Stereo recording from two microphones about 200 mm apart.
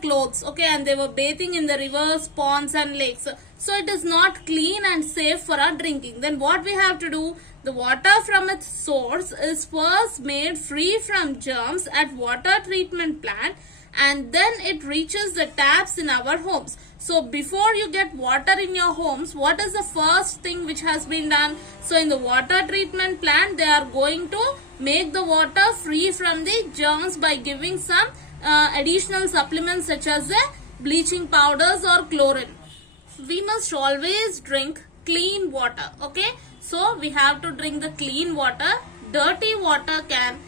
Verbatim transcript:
clothes, okay, and they were bathing in the rivers, ponds and lakes. So it is not clean and safe for our drinking. Then what we have to do? The water from its source is first made free from germs at water treatment plant, and then it reaches the taps in our homes. So before you get water in your homes, what is the first thing which has been done? So in the water treatment plant, they are going to make the water free from the germs by giving some uh, additional supplements such as the bleaching powders or chlorine. We must always drink clean water, okay? So we have to drink the clean water. Dirty water can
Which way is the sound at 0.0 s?
60° right (ahead or behind).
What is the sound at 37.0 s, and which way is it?
A woman's voice, 75° right (ahead or behind).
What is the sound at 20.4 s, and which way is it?
A woman's voice, 60° right (ahead or behind).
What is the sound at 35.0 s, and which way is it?
A woman's voice, 90° right.